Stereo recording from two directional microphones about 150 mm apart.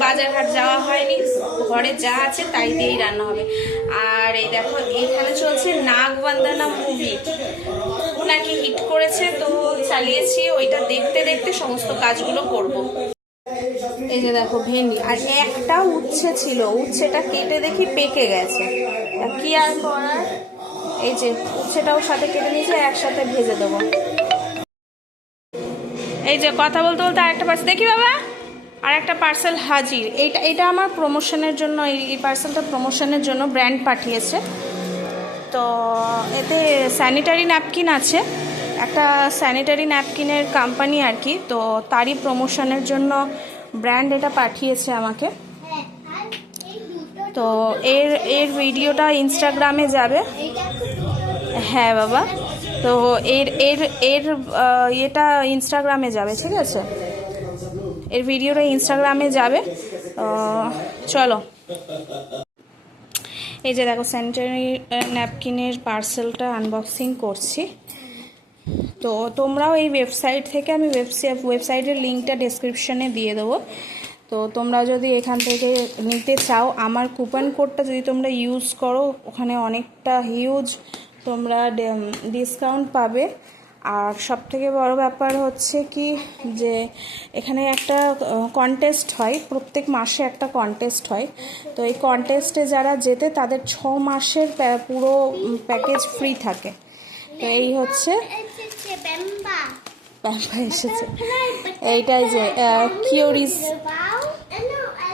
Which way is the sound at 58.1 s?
10° right (ahead or behind).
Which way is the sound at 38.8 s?
25° right (ahead or behind).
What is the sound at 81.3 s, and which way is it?
Speech, 45° right (ahead or behind).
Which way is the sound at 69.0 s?
20° right (ahead or behind).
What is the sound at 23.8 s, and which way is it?
Speech, 5° right (ahead or behind).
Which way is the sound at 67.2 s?
20° right (ahead or behind).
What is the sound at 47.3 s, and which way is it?
A woman's voice, 10° right (ahead or behind).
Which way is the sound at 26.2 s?
10° right (ahead or behind).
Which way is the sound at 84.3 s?
15° right (ahead or behind).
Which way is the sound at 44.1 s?
30° right (ahead or behind).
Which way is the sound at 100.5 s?
20° right (ahead or behind).